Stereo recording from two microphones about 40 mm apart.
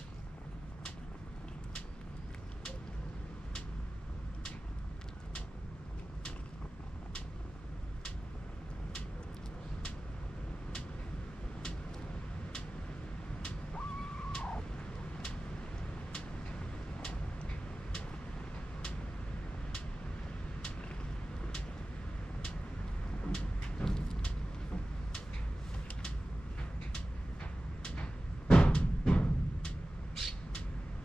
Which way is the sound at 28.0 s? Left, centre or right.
Left.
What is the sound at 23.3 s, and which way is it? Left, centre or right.
Vehicle, centre.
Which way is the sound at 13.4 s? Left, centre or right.
Left.